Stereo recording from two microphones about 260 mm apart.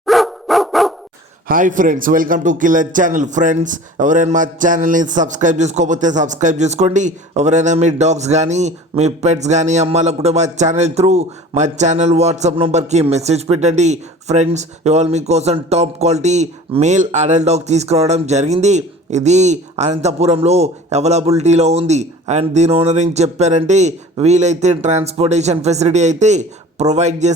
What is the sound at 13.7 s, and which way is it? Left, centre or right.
Speech, right.